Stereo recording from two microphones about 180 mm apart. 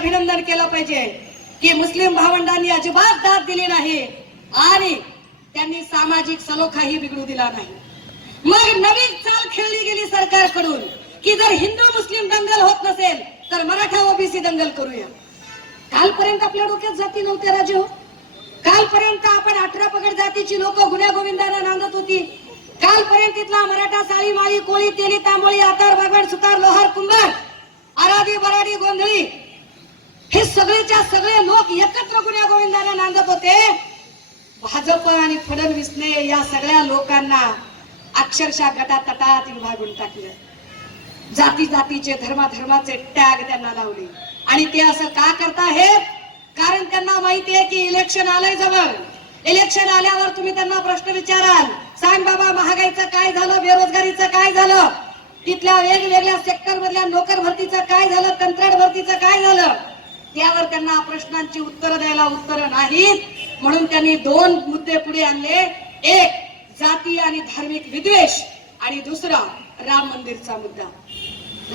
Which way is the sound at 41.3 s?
60° left (ahead or behind).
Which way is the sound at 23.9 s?
55° left (ahead or behind).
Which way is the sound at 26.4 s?
55° left (ahead or behind).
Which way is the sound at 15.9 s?
55° left (ahead or behind).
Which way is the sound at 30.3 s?
60° left (ahead or behind).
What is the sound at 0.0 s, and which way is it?
A woman's voice, 60° left (ahead or behind).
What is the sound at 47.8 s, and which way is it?
A woman's voice, 60° left (ahead or behind).